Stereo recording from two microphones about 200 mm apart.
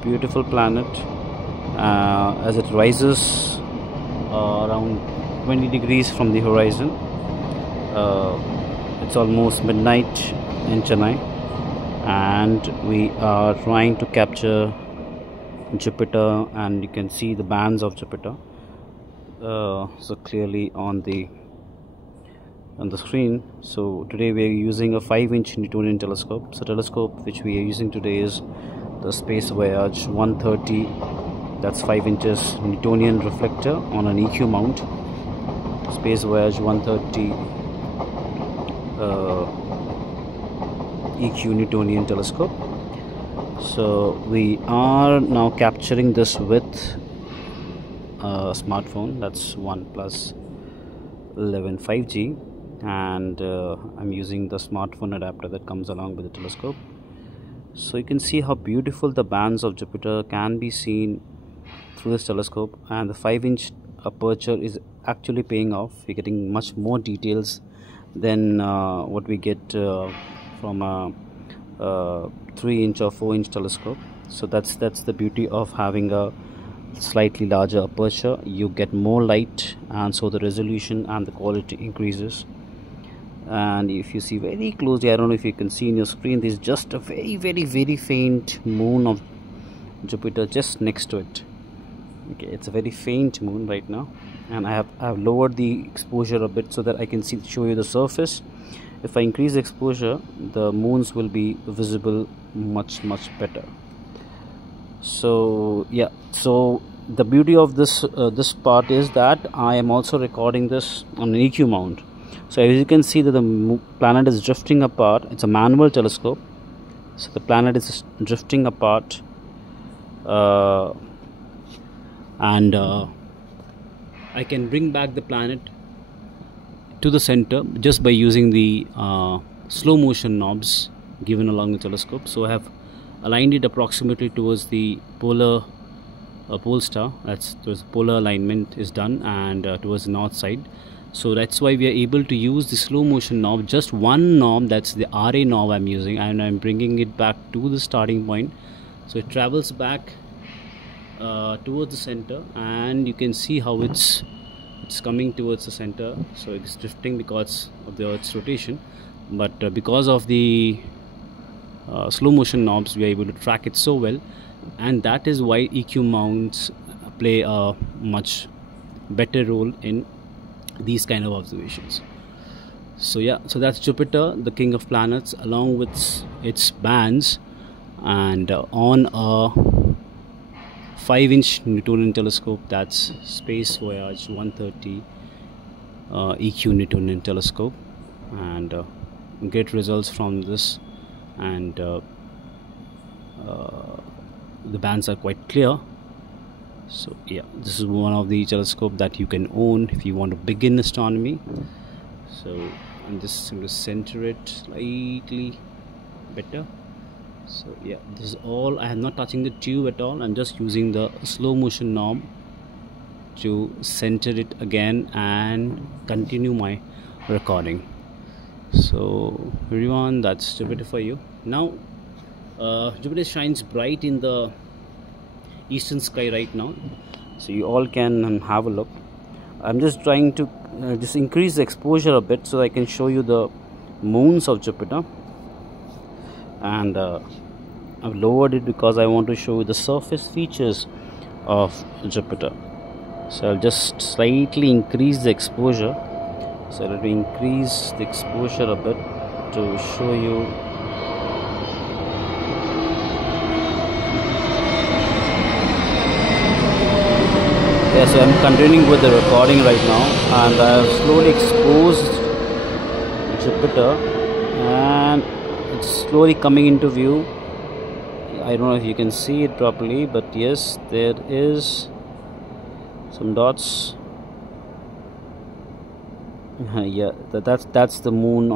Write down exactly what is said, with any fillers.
Beautiful planet. Uh, as it rises uh, around twenty degrees from the horizon. Uh, it's almost midnight in Chennai, and we are trying to capture Jupiter, and you can see the bands of Jupiter uh, so clearly on the on the screen. So today we are using a five inch Newtonian telescope. So telescope which we are using today is the Space Voyage one thirty. That's five inches Newtonian reflector on an E Q mount. Space Voyage one thirty uh, E Q Newtonian telescope. So we are now capturing this with a smartphone. That's OnePlus eleven five G, and uh, I'm using the smartphone adapter that comes along with the telescope. So you can see how beautiful the bands of Jupiter can be seen through this telescope, and the five inch aperture is actually paying off. We're getting much more details than uh, what we get uh, from a, a three inch or four inch telescope. So that's that's the beauty of having a slightly larger aperture. You get more light, and so the resolution and the quality increases. And if you see very closely, I don't know if you can see in your screen, there's just a very very very faint moon of Jupiter just next to it. Okay, it's a very faint moon right now, and I have I have lowered the exposure a bit so that I can see show you the surface. If I increase the exposure, the moons will be visible much much better. So yeah, so the beauty of this uh, this part is that I am also recording this on an E Q mount. So as you can see that the planet is drifting apart. It's a manual telescope, so the planet is drifting apart, uh, and uh, I can bring back the planet to the center just by using the uh, slow motion knobs given along the telescope. So I have aligned it approximately towards the polar uh, pole star. That's the polar alignment is done, and uh, towards the north side. So that's why we are able to use the slow motion knob, just one knob, that's the R A knob I'm using, and I'm bringing it back to the starting point. So it travels back uh, towards the center, and you can see how it's it's coming towards the center. So it's drifting because of the Earth's rotation, but uh, because of the uh, slow motion knobs, we are able to track it so well, and that is why E Q mounts play a much better role in these kind of observations. So yeah, so that's Jupiter, the king of planets, along with its bands, and uh, on a five inch Newtonian telescope. That's Space Voyage one thirty uh, E Q Newtonian telescope, and uh, great results from this, and uh, uh, the bands are quite clear. So yeah, this is one of the telescope that you can own if you want to begin astronomy. So I'm just going to center it slightly better. So yeah, this is all. I am not touching the tube at all. I'm just using the slow motion knob to center it again and continue my recording. So everyone, that's Jupiter for you. Now uh, Jupiter shines bright in the eastern sky right now, so you all can have a look. I'm just trying to uh, just increase the exposure a bit so I can show you the moons of Jupiter, and uh, I've lowered it because I want to show you the surface features of Jupiter. So I'll just slightly increase the exposure. So let me increase the exposure a bit to show you Yeah, so I'm continuing with the recording right now, and I have slowly exposed Jupiter, and it's slowly coming into view. I don't know if you can see it properly, but yes, there is some dots. Yeah, that, that's that's the moon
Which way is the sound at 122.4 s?
30° right (ahead or behind).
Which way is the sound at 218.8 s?
50° right (ahead or behind).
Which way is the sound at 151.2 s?
55° right (ahead or behind).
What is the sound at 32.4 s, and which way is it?
Speech, 10° right (ahead or behind).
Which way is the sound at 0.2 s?
10° right (ahead or behind).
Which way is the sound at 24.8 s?
10° right (ahead or behind).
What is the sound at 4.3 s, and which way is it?
Speech, 5° right (ahead or behind).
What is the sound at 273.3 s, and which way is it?
Speech, 20° right (ahead or behind).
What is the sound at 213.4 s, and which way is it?
Speech, 50° right (ahead or behind).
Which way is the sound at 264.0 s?
10° left (ahead or behind).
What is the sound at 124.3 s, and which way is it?
A man's voice, 50° right (ahead or behind).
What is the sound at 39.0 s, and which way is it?
Speech, 10° right (ahead or behind).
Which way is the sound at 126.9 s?
55° right (ahead or behind).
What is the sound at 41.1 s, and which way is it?
Speech, 10° right (ahead or behind).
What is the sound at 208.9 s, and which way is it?
Speech, 50° right (ahead or behind).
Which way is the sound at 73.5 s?
10° right (ahead or behind).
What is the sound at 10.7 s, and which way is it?
Speech, 10° right (ahead or behind).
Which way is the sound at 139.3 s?
60° right (ahead or behind).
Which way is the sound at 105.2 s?
15° right (ahead or behind).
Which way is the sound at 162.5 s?
50° right (ahead or behind).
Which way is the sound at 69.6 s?
10° right (ahead or behind).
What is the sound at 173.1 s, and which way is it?
Speech, 50° right (ahead or behind).